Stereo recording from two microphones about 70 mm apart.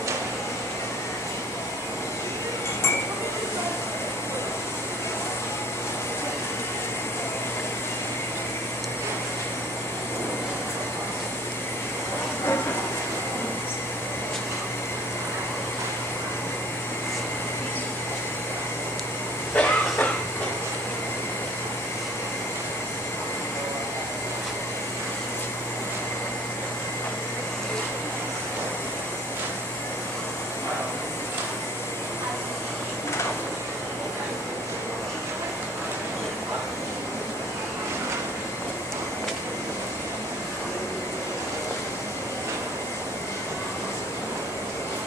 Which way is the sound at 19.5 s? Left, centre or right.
Centre.